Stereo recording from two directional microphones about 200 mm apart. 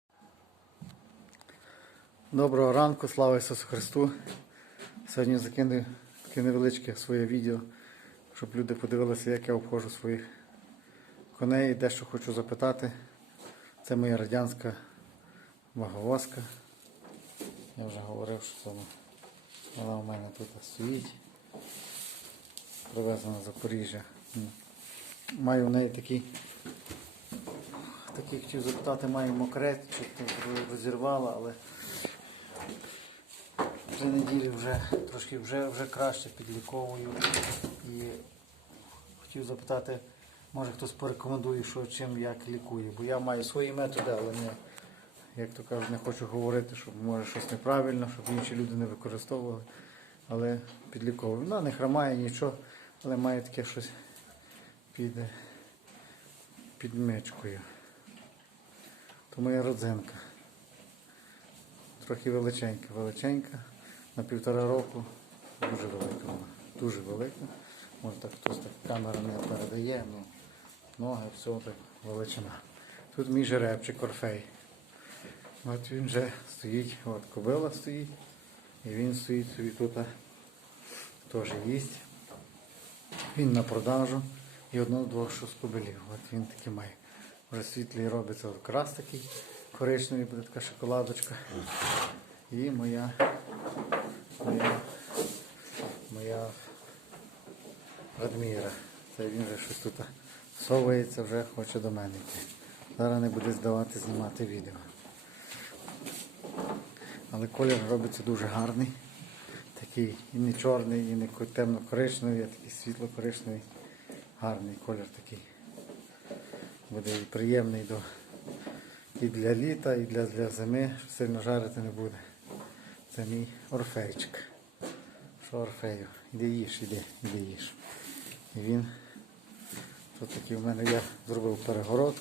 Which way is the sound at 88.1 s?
10° left (ahead or behind).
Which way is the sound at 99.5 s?
15° left (ahead or behind).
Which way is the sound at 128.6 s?
15° left (ahead or behind).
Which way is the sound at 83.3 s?
10° left (ahead or behind).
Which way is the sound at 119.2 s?
15° left (ahead or behind).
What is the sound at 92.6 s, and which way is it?
Speech, 10° left (ahead or behind).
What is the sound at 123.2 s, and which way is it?
Speech, 15° left (ahead or behind).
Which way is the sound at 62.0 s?
15° left (ahead or behind).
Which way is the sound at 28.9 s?
15° left (ahead or behind).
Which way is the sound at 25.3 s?
20° left (ahead or behind).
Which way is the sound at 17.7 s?
25° left (ahead or behind).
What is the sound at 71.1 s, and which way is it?
Speech, 20° left (ahead or behind).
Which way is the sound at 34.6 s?
15° left (ahead or behind).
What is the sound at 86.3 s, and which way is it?
Speech, 10° left (ahead or behind).